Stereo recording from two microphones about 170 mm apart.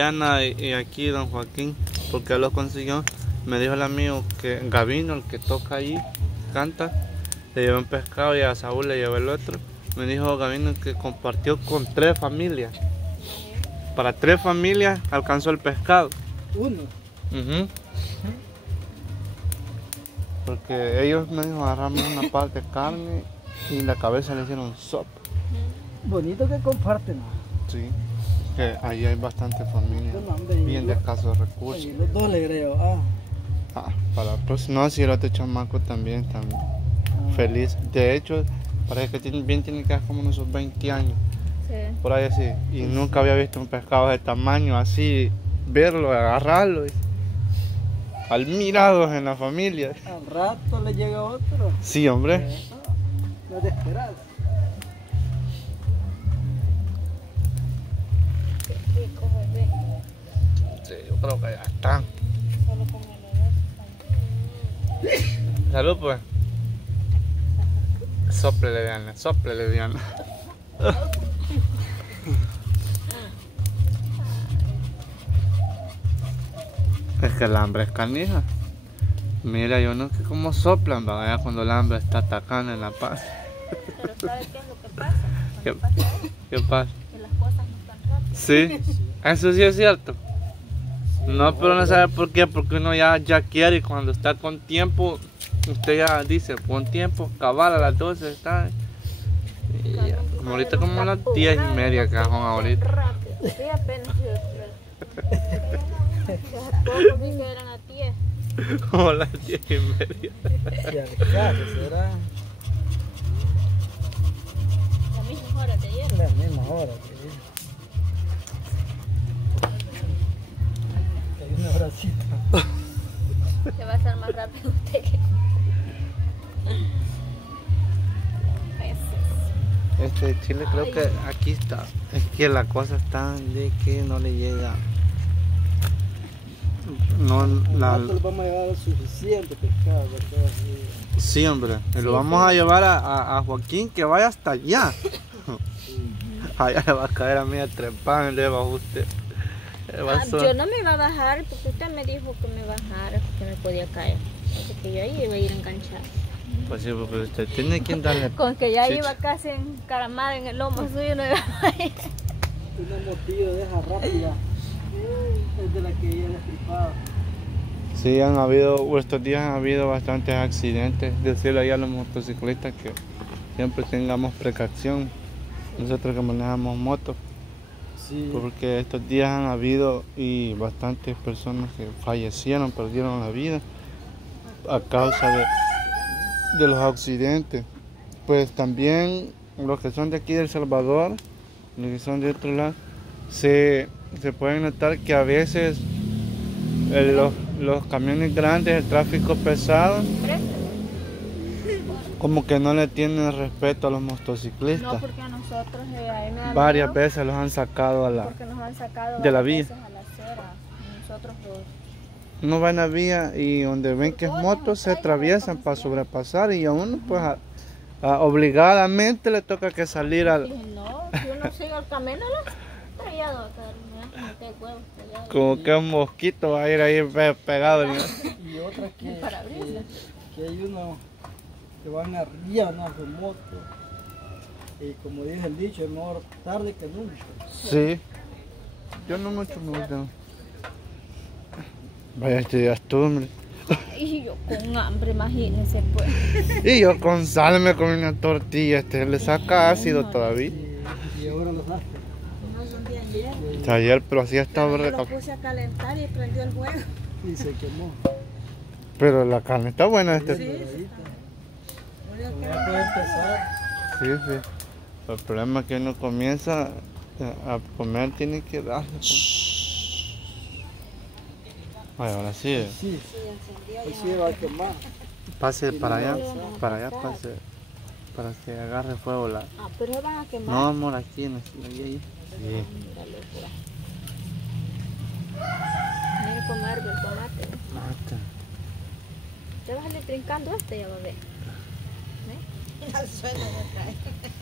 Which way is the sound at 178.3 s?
5° right (ahead or behind).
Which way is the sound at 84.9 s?
5° left (ahead or behind).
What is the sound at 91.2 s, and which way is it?
Speech, 5° left (ahead or behind).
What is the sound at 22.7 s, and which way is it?
Speech, 10° right (ahead or behind).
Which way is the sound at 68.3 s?
Centre (ahead or behind).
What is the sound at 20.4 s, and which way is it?
Speech, 10° right (ahead or behind).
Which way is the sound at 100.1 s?
Centre (ahead or behind).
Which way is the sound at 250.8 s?
Centre (ahead or behind).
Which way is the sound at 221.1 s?
5° left (ahead or behind).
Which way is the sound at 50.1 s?
25° left (ahead or behind).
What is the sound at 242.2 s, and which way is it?
Speech, 5° left (ahead or behind).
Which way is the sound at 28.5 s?
5° right (ahead or behind).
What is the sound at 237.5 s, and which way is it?
Speech, 5° left (ahead or behind).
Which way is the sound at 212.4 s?
10° right (ahead or behind).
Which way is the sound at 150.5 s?
70° left (ahead or behind).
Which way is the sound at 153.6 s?
85° left.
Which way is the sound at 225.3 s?
Centre (ahead or behind).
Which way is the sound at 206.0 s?
20° left (ahead or behind).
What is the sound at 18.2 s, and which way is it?
Speech, 60° right (ahead or behind).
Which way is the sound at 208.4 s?
15° left (ahead or behind).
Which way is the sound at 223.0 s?
20° left (ahead or behind).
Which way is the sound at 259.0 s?
10° left (ahead or behind).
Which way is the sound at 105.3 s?
40° left (ahead or behind).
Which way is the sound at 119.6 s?
45° left (ahead or behind).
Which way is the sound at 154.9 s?
70° left (ahead or behind).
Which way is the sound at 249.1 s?
5° left (ahead or behind).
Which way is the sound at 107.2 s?
25° left (ahead or behind).